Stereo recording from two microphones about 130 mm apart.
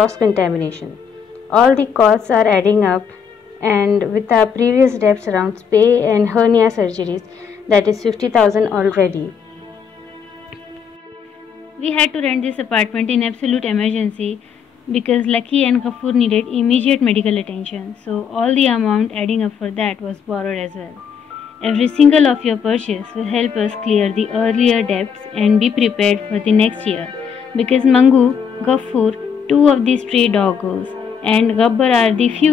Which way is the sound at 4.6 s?
25° right (ahead or behind).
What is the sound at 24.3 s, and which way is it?
A woman's voice, 5° left (ahead or behind).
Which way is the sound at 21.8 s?
5° left (ahead or behind).